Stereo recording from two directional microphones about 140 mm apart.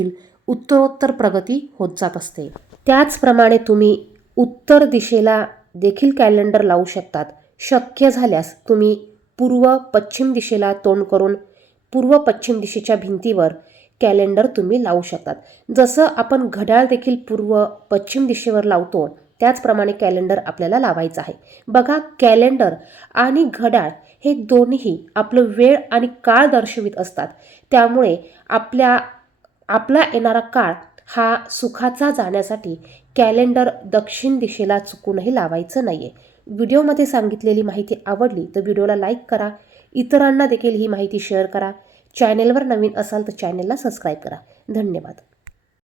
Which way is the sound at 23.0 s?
15° right (ahead or behind).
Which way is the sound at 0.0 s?
30° right (ahead or behind).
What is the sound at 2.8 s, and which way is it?
Speech, 15° right (ahead or behind).